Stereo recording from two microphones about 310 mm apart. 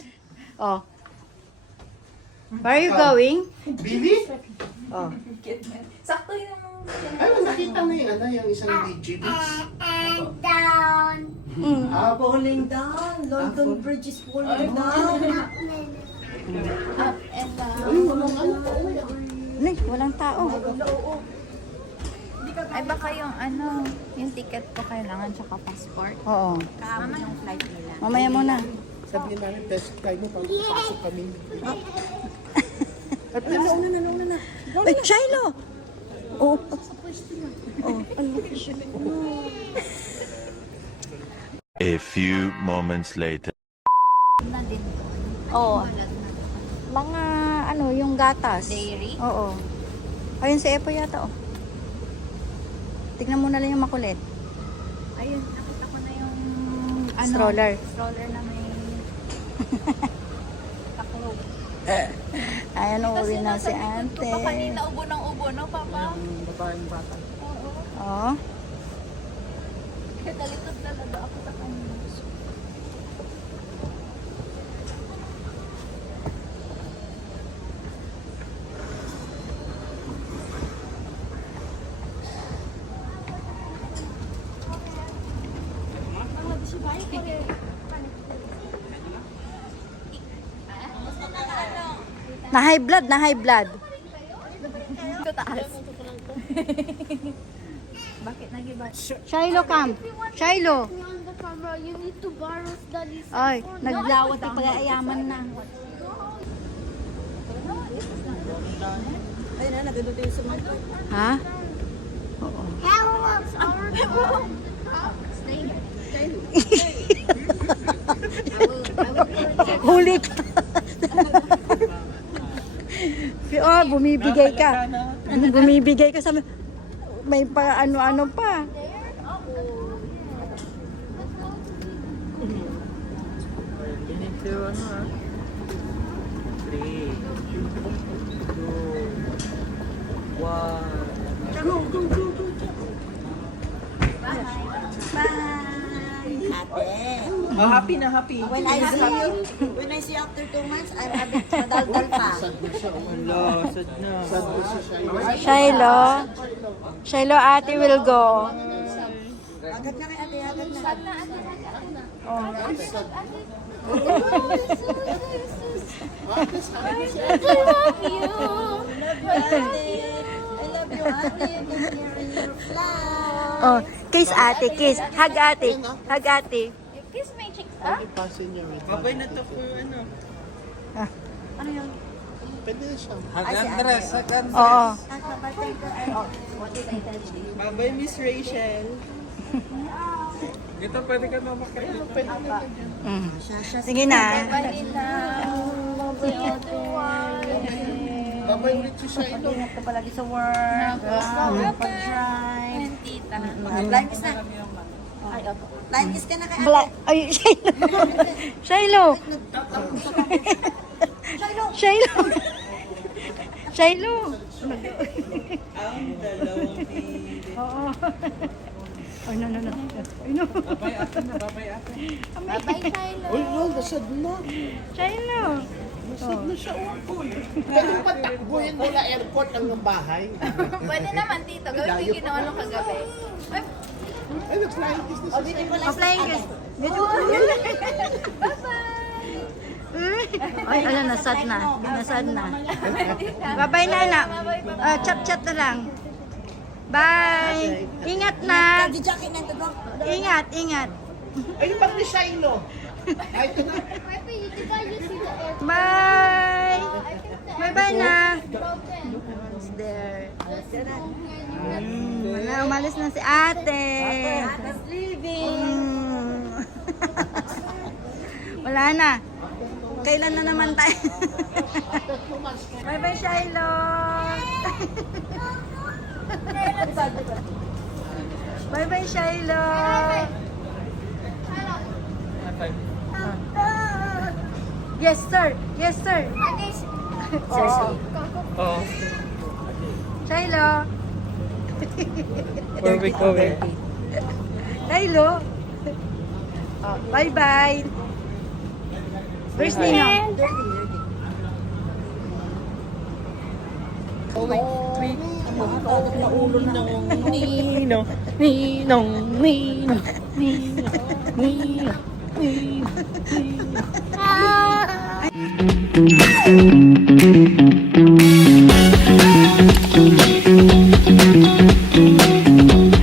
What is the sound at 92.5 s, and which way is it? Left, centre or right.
A woman's voice, centre.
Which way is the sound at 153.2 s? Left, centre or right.
Left.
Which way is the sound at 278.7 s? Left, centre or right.
Centre.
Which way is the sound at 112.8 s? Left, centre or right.
Left.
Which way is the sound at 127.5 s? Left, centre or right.
Centre.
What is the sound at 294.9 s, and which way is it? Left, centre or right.
Speech, centre.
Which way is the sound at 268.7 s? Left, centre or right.
Centre.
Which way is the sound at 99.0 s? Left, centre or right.
Centre.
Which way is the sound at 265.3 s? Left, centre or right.
Centre.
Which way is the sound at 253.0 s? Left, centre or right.
Centre.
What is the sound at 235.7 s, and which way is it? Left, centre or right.
Speech, centre.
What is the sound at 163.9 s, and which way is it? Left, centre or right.
Speech, centre.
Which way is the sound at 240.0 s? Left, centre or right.
Centre.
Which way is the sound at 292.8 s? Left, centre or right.
Centre.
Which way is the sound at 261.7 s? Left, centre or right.
Centre.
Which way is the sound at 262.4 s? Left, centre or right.
Centre.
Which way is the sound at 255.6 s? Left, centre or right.
Centre.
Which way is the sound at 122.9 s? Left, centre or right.
Centre.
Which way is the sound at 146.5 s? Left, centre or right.
Left.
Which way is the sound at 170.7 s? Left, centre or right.
Centre.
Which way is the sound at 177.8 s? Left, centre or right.
Centre.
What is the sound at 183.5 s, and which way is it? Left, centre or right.
Speech, left.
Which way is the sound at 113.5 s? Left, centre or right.
Left.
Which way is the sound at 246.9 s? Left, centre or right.
Centre.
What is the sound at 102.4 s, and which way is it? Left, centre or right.
A woman's voice, centre.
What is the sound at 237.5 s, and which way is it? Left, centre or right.
A woman's voice, centre.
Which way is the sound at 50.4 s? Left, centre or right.
Centre.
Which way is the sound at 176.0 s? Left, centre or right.
Centre.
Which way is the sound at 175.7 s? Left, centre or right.
Centre.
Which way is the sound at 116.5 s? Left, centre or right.
Centre.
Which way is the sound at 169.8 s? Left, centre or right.
Left.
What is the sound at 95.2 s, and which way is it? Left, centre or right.
A woman's voice, centre.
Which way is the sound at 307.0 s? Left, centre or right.
Centre.